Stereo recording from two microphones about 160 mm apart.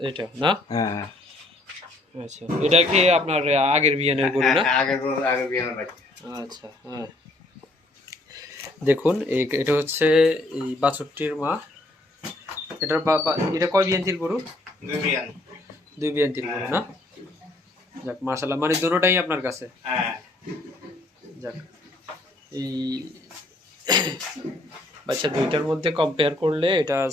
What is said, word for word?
এটা না? হ্যাঁ আচ্ছা, এটা কি আপনার আগের বিয়ানের গরু না? আগের গরু, আগের বিয়ানের বাচ্চা। আচ্ছা হ্যাঁ, দেখুন এটা হচ্ছে এই বাছুরটির মা। এটার বাবা, এটা কয় বিয়ান্তির গরু? দুই বিয়ান। দুই বিয়ান্তির গরু না? যাক মাশাআল্লাহ, মানে দুটোটাই আপনার কাছে? হ্যাঁ। যাক, এই বাচ্চা দুইটার মধ্যে কম্পেয়ার করলে এটা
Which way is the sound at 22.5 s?
25° right (ahead or behind).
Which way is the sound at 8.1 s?
20° right (ahead or behind).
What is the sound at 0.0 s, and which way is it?
Speech, 30° right (ahead or behind).